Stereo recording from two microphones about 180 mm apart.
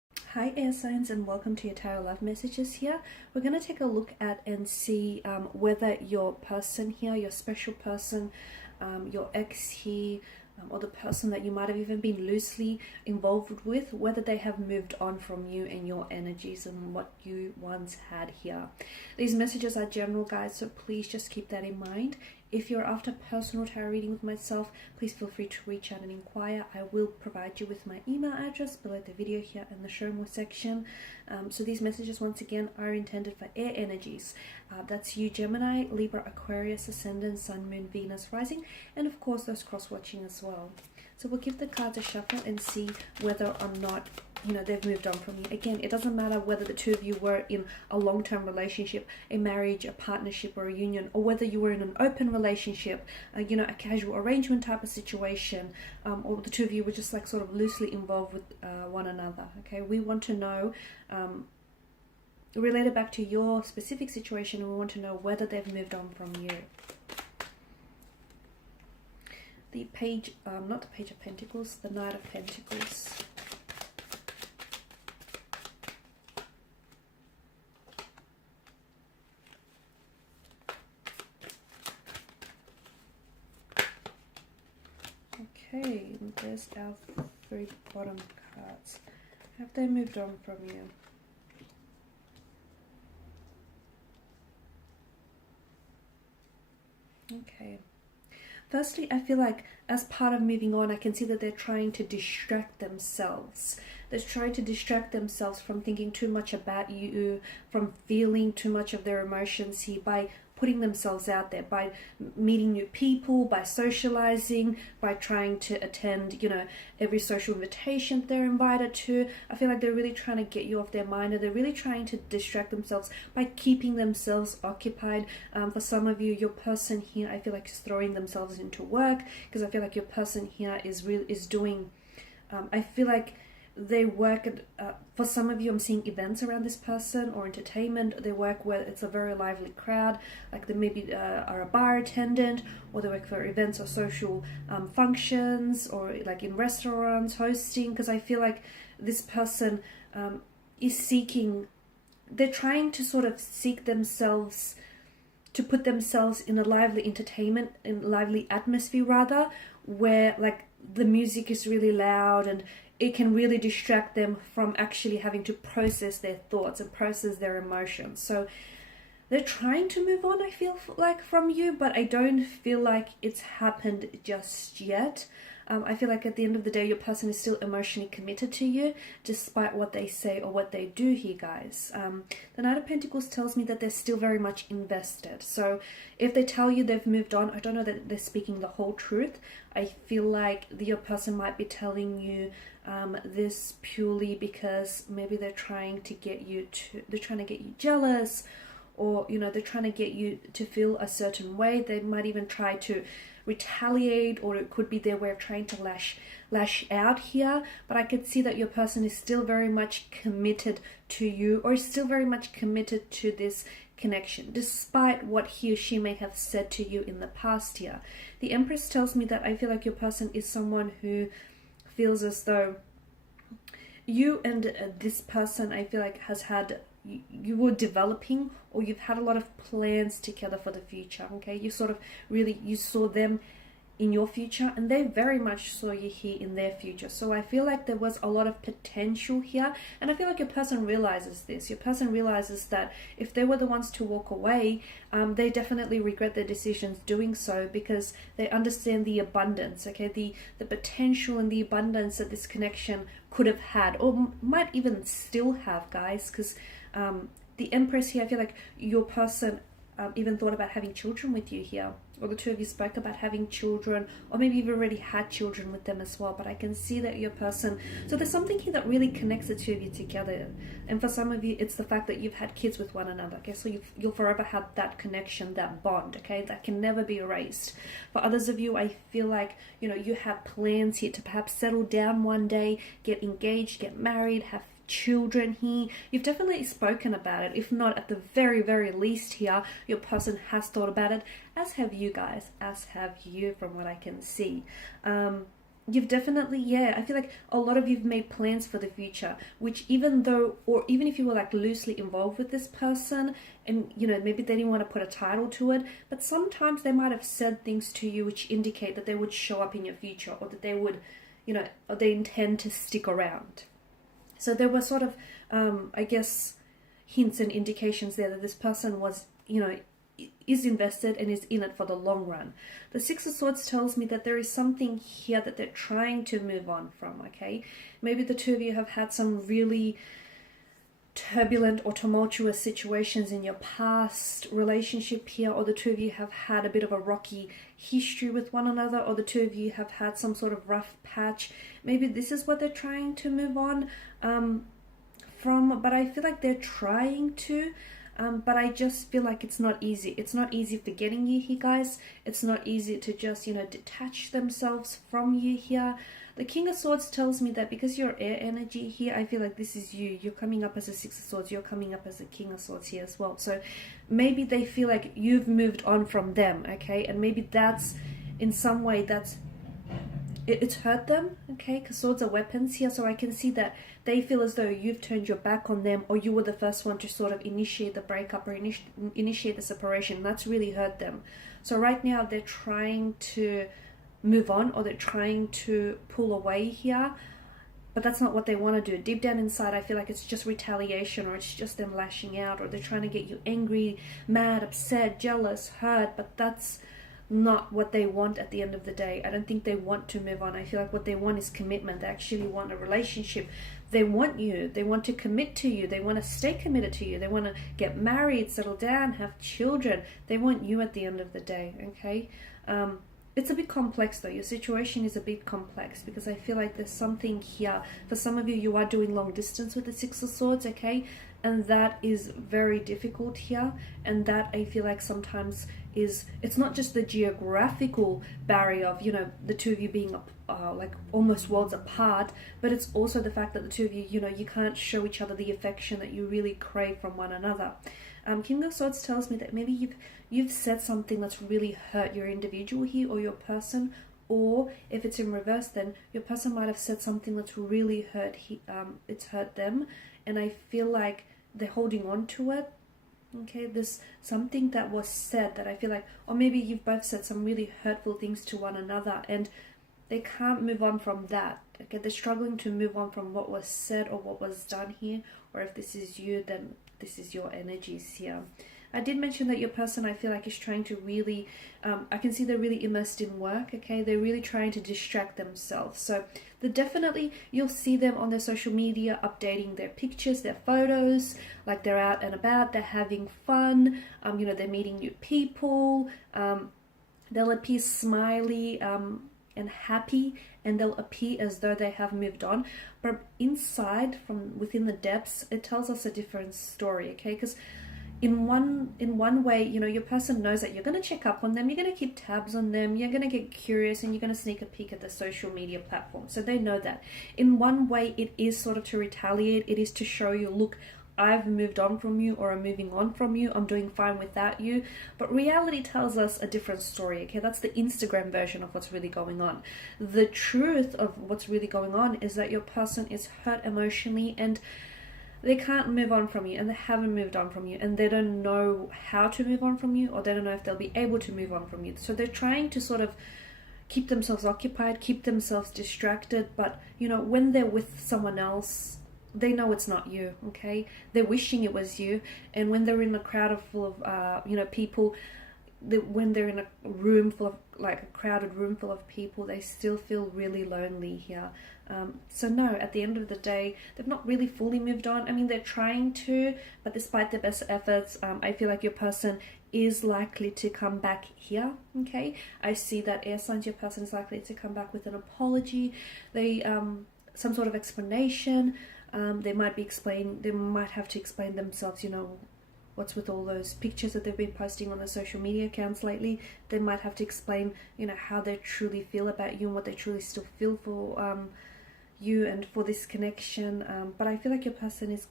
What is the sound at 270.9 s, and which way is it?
Speech, 50° right (ahead or behind).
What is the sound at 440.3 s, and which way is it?
Speech, 50° right (ahead or behind).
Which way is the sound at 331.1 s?
45° right (ahead or behind).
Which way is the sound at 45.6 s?
55° right (ahead or behind).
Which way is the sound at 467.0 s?
50° right (ahead or behind).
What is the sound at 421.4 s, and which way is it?
Speech, 50° right (ahead or behind).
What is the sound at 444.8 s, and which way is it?
Speech, 50° right (ahead or behind).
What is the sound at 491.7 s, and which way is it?
A woman's voice, 50° right (ahead or behind).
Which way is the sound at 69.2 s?
50° right (ahead or behind).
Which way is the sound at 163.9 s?
50° right (ahead or behind).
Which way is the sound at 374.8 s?
50° right (ahead or behind).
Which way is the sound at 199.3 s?
50° right (ahead or behind).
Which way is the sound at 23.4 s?
50° right (ahead or behind).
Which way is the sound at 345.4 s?
45° right (ahead or behind).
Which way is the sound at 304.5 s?
50° right (ahead or behind).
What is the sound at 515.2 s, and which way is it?
Speech, 50° right (ahead or behind).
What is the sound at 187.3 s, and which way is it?
Speech, 50° right (ahead or behind).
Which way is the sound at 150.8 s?
50° right (ahead or behind).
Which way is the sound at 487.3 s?
50° right (ahead or behind).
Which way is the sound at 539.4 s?
50° right (ahead or behind).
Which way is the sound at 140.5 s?
50° right (ahead or behind).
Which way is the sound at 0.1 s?
50° right (ahead or behind).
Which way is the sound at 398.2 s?
50° right (ahead or behind).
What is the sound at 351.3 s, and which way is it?
Speech, 50° right (ahead or behind).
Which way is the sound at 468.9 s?
50° right (ahead or behind).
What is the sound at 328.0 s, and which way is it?
Speech, 50° right (ahead or behind).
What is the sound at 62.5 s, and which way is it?
Speech, 50° right (ahead or behind).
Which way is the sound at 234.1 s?
50° right (ahead or behind).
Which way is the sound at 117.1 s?
50° right (ahead or behind).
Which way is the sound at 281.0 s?
50° right (ahead or behind).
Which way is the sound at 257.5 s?
50° right (ahead or behind).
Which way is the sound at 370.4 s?
50° right (ahead or behind).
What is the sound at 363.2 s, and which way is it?
Speech, 50° right (ahead or behind).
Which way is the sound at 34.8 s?
50° right (ahead or behind).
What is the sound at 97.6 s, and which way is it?
Speech, 55° right (ahead or behind).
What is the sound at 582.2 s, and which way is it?
Speech, 55° right (ahead or behind).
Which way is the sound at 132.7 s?
50° right (ahead or behind).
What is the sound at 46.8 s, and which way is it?
Speech, 50° right (ahead or behind).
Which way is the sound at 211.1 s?
50° right (ahead or behind).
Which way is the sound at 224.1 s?
50° right (ahead or behind).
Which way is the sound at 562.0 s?
50° right (ahead or behind).